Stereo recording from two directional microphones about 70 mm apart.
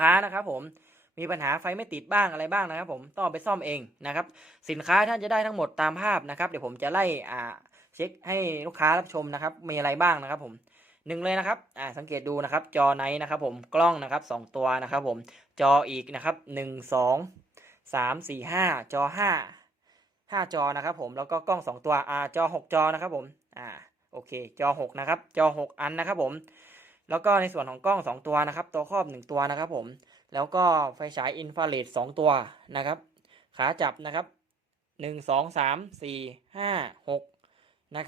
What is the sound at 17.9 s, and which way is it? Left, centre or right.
Speech, right.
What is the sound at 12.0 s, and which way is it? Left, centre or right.
Speech, right.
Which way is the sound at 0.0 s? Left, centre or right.
Right.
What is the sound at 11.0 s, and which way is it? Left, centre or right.
Speech, centre.